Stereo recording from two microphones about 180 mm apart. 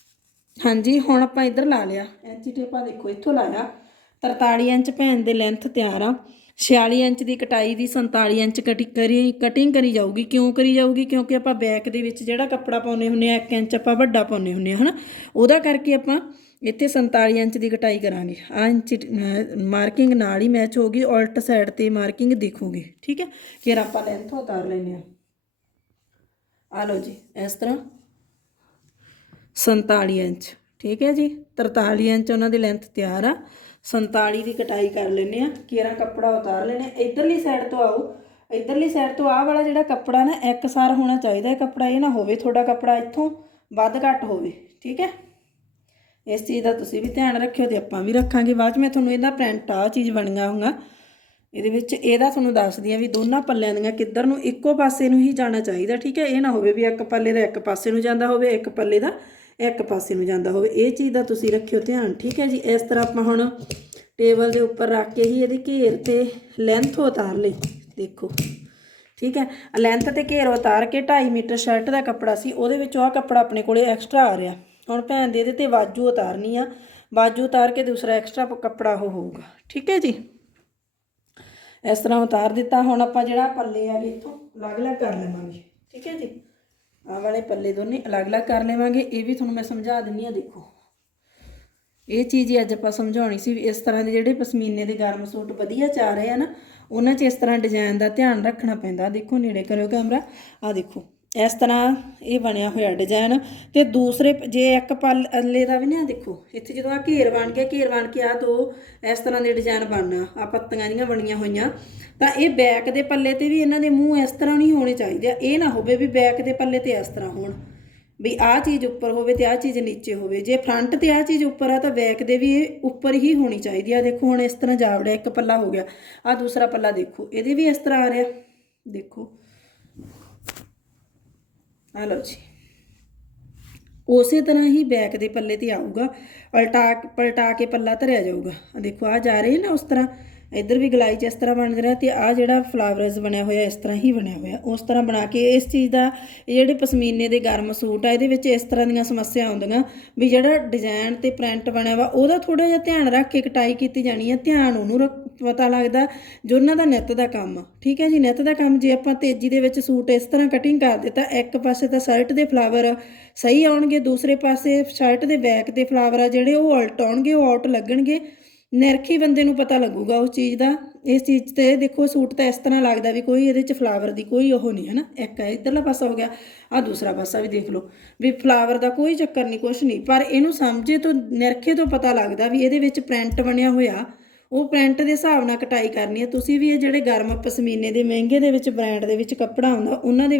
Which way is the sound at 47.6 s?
40° left (ahead or behind).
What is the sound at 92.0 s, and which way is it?
A woman's voice, 65° left (ahead or behind).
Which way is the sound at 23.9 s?
60° left (ahead or behind).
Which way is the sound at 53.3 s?
35° left (ahead or behind).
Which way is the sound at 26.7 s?
60° left (ahead or behind).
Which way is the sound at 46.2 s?
55° left (ahead or behind).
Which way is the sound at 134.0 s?
55° left (ahead or behind).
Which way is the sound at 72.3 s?
25° left (ahead or behind).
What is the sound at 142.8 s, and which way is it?
A woman's voice, 45° left (ahead or behind).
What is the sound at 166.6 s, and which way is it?
Speech, 55° left (ahead or behind).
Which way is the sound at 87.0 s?
60° left (ahead or behind).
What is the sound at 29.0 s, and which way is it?
A woman's voice, 50° left (ahead or behind).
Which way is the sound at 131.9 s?
60° left (ahead or behind).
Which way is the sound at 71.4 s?
20° right (ahead or behind).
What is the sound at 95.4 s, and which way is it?
A woman's voice, 60° left (ahead or behind).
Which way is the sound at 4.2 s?
50° left (ahead or behind).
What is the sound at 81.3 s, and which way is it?
Speech, 25° left (ahead or behind).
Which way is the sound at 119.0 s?
50° left (ahead or behind).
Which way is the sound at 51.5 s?
45° left (ahead or behind).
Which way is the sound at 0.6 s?
60° left (ahead or behind).